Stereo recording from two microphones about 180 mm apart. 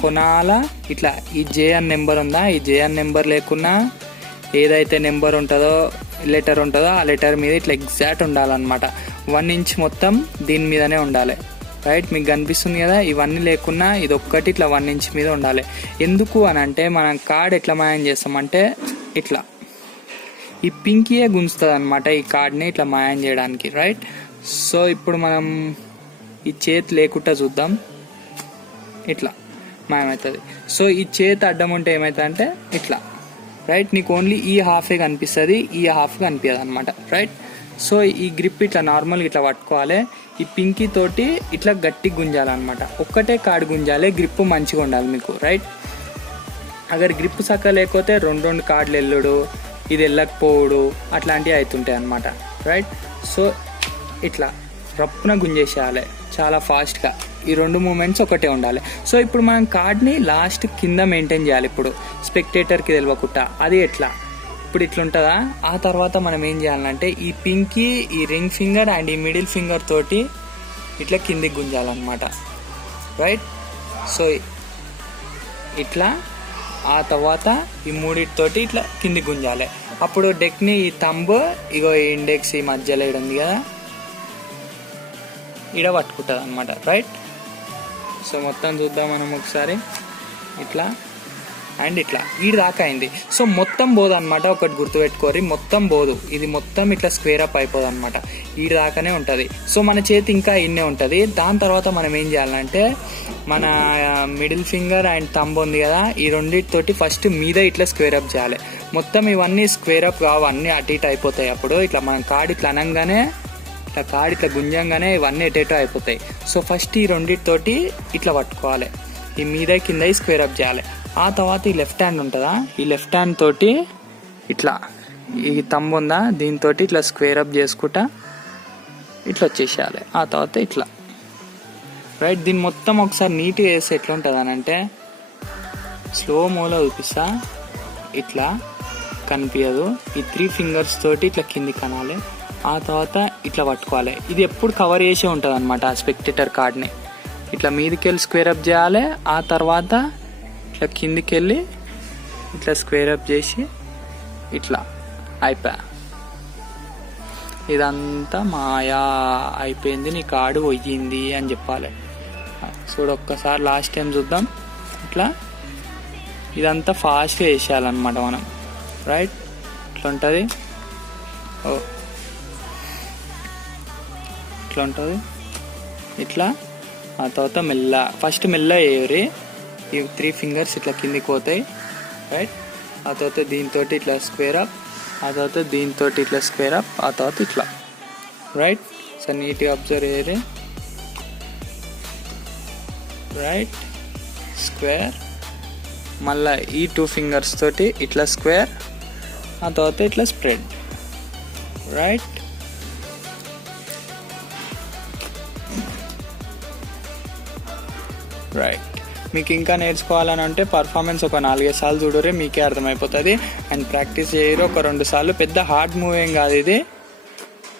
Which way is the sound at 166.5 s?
40° left (ahead or behind).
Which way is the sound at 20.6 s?
60° left (ahead or behind).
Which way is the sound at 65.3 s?
55° left (ahead or behind).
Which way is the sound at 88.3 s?
65° left (ahead or behind).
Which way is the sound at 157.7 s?
25° left (ahead or behind).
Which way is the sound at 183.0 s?
50° left (ahead or behind).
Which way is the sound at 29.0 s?
55° left (ahead or behind).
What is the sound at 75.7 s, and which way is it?
Speech, 55° left (ahead or behind).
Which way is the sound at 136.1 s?
45° left (ahead or behind).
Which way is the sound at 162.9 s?
45° left (ahead or behind).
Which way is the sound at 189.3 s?
50° left (ahead or behind).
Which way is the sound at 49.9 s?
85° left.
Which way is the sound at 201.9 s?
45° left (ahead or behind).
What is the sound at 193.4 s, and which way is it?
Speech, 40° left (ahead or behind).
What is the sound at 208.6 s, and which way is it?
Speech, 40° left (ahead or behind).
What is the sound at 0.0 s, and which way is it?
Speech, 60° left (ahead or behind).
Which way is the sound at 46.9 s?
70° left (ahead or behind).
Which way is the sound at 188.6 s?
35° left (ahead or behind).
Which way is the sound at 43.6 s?
65° left (ahead or behind).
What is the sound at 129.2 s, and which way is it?
Speech, 25° left (ahead or behind).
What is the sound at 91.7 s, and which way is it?
Speech, 45° left (ahead or behind).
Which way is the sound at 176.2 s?
45° left (ahead or behind).